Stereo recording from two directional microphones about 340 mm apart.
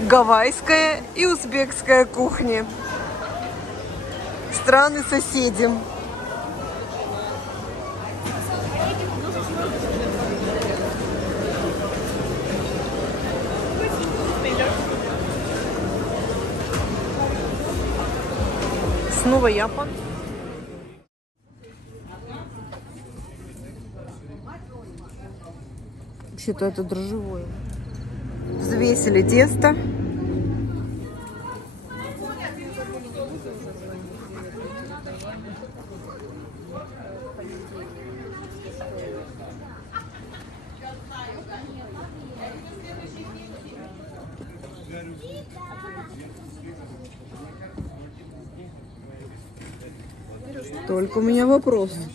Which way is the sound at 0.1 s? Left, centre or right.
Centre.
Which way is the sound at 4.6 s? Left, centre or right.
Centre.